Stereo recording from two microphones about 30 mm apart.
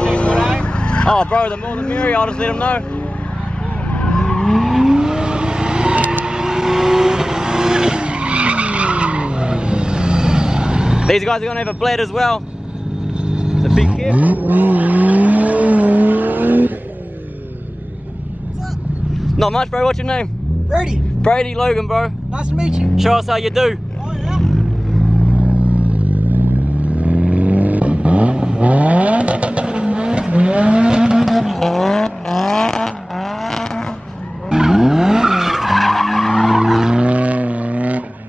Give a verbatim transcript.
Oh, bro, the more the merrier. I'll just let them know. These guys are gonna have a blade as well. So be careful. Not much, bro. What's your name? Brady. Brady Logan, bro. Nice to meet you. Show us how you do. Oh, yeah.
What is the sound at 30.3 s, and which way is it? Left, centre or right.
Vehicle, right.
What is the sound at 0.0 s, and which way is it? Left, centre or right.
Vehicle, left.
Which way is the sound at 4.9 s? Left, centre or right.
Right.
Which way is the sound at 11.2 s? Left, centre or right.
Left.